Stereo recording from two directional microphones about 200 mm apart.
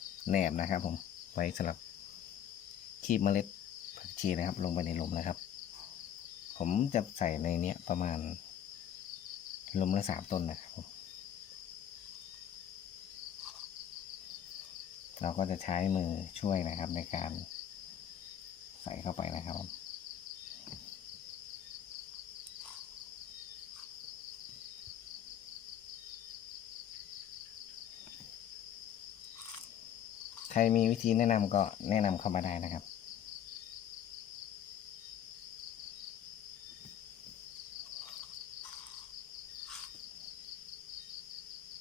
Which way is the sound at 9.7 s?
35° left (ahead or behind).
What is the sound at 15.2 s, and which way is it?
Cricket, 30° left (ahead or behind).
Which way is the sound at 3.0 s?
40° left (ahead or behind).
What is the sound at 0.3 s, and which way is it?
Cricket, 40° left (ahead or behind).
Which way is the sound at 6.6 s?
35° left (ahead or behind).